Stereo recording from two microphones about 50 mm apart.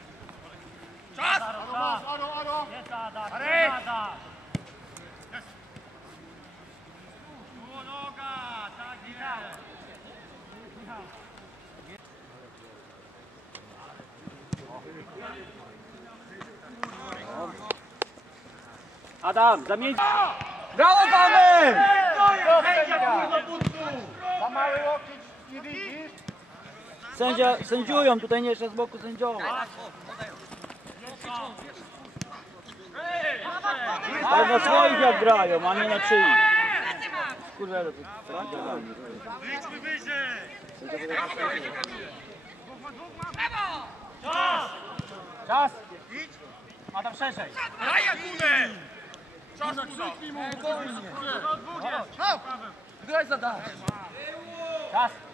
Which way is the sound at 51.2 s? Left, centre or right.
Left.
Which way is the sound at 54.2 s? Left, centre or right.
Right.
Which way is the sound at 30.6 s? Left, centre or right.
Left.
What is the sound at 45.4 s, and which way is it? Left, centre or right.
A man's voice, right.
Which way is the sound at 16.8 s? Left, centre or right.
Centre.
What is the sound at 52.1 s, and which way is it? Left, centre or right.
Speech, right.